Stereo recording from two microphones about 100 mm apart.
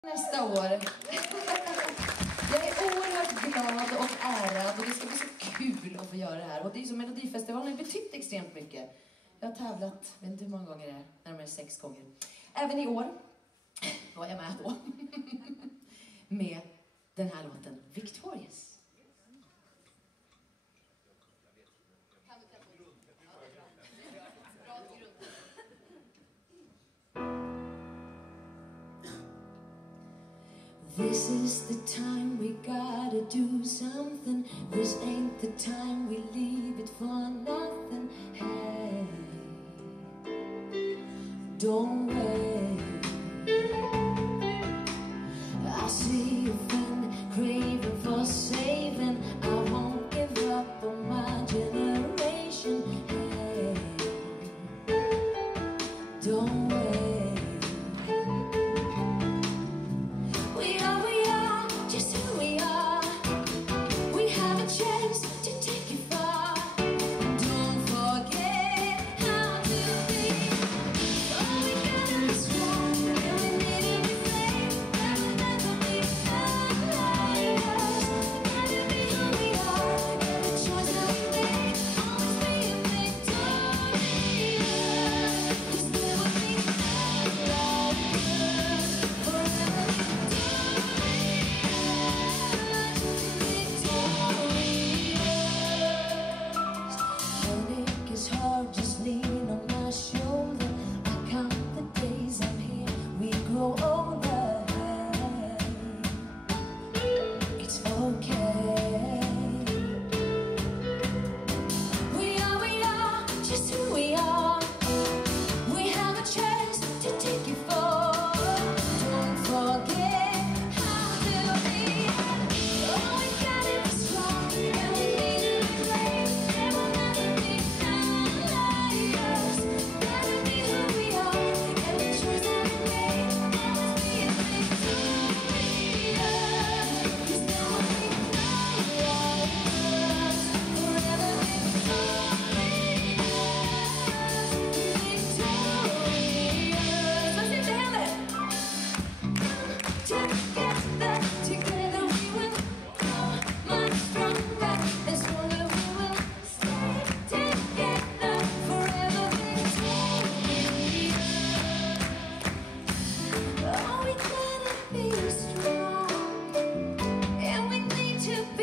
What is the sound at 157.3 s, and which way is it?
Music, 5° left (ahead or behind).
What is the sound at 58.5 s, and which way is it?
Music, 10° left (ahead or behind).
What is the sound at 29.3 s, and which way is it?
Music, 5° left (ahead or behind).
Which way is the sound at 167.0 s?
5° left (ahead or behind).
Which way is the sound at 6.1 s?
10° left (ahead or behind).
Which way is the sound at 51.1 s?
10° left (ahead or behind).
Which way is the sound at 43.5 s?
10° left (ahead or behind).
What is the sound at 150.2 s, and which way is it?
Music, 10° left (ahead or behind).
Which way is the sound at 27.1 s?
5° left (ahead or behind).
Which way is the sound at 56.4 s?
10° left (ahead or behind).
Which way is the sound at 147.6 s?
10° left (ahead or behind).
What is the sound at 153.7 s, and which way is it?
Music, 10° left (ahead or behind).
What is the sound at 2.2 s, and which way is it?
Applause, 15° right (ahead or behind).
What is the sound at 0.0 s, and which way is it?
Speech, 10° left (ahead or behind).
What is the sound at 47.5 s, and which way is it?
Music, 10° left (ahead or behind).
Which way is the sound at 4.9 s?
15° right (ahead or behind).